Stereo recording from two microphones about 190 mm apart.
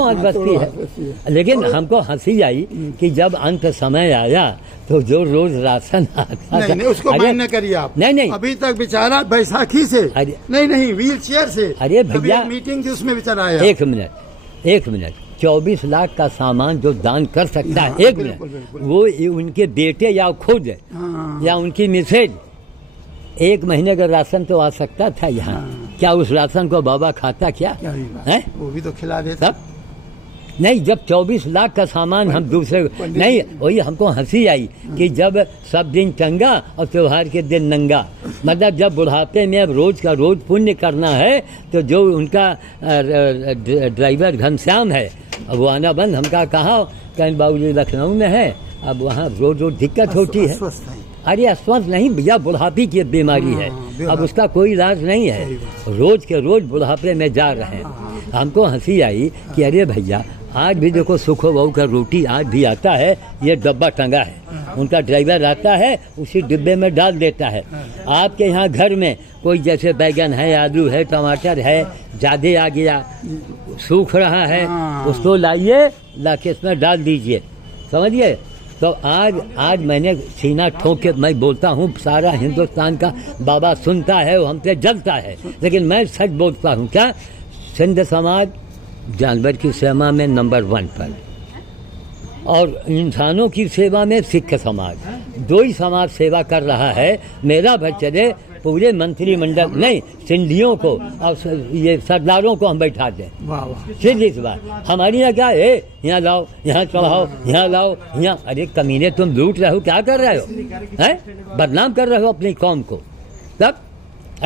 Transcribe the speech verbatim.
बसती है। लेकिन हमको हंसी आई कि जब अंत समय आया तो जो रोज राशन आता नहीं, नहीं उसको मान्य करिए आप। नहीं नहीं अभी तक बेचारा बैसाखी से नहीं नहीं व्हील चेयर से। अरे भैया मीटिंग थी उसमें बेचारा आया। एक मिनट एक मिनट चौबीस लाख का सामान जो दान कर सकता है, एक मिनट वो उनके बेटे या खुद या उनकी मिसेज एक महीने का राशन तो आ सकता था यहाँ। क्या उस राशन को बाबा खाता क्या है? वो भी तो खिला देता नहीं। जब चौबीस लाख का सामान हम दूसरे नहीं, वही हमको हंसी आई कि जब सब दिन चंगा और त्योहार के दिन नंगा। मतलब जब बुढ़ापे में अब रोज का रोज पुण्य करना है तो जो उनका ड्राइवर घनश्याम है वो आना बंद। हम कहा कहाँ? कहीं बाबूजी लखनऊ में है, अब वहाँ रोज रोज दिक्कत होती है। अरे अस्वस्थ नहीं भैया, बुढ़ापे की बीमारी है, अब उसका कोई इलाज नहीं है। रोज के रोज बुढ़ापे में जा रहे हैं। हमको हंसी आई कि अरे भैया आज भी देखो सुखो बहू का रोटी आज भी आता है, ये डब्बा टंगा है, उनका ड्राइवर आता है उसी डिब्बे में डाल देता है। आपके यहाँ घर में कोई जैसे बैगन है, आलू है, टमाटर है, ज़्यादा आ गया, सूख रहा है, उसको लाइए ला के इसमें डाल दीजिए, समझिए। तो आज आज मैंने सीना ठोक के मैं बोलता हूँ, सारा हिंदुस्तान का बाबा सुनता है, वो हमसे जलता है, लेकिन मैं सच बोलता हूँ। क्या सिंध समाज जानवर की सेवा में नंबर वन पर और इंसानों की सेवा में सिख समाज, दो ही समाज सेवा कर रहा है। मेरा बच्चे पूरे मंत्रिमंडल नहीं, सिंधियों को और ये सरदारों को हम बैठा दें। सिर्फ इस बार हमारी यहाँ क्या है, यहाँ लाओ, यहाँ चढ़ाओ, यहाँ लाओ, यहाँ। अरे कमीने तुम लूट रहे हो, क्या कर रहे हो? हैं बदनाम कर रहे हो अपनी कौम को। तब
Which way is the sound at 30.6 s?
40° right (ahead or behind).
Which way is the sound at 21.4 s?
45° right (ahead or behind).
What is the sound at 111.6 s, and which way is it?
A man's voice, 50° right (ahead or behind).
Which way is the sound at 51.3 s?
45° right (ahead or behind).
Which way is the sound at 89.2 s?
50° right (ahead or behind).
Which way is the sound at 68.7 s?
40° right (ahead or behind).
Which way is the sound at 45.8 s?
45° right (ahead or behind).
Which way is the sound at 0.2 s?
50° right (ahead or behind).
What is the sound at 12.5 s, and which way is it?
Speech, 10° right (ahead or behind).